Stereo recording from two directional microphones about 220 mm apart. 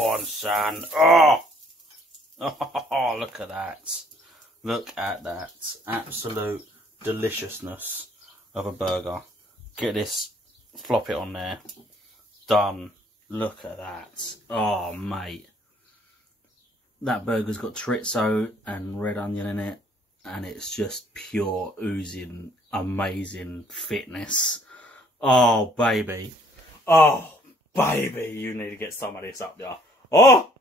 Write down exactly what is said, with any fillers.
on, son. Oh! Oh, look at that. Look at that. Absolute deliciousness of a burger. Get this, flop it on there. Done. Look at that. Oh, mate. That burger's got chorizo and red onion in it. And it's just pure, oozing, amazing fitness. Oh, baby. Oh, baby. You need to get some of this up there. Oh!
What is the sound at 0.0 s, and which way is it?
Speech, centre (ahead or behind).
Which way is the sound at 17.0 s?
5° left (ahead or behind).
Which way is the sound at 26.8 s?
10° left (ahead or behind).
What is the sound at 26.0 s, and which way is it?
Speech, 10° right (ahead or behind).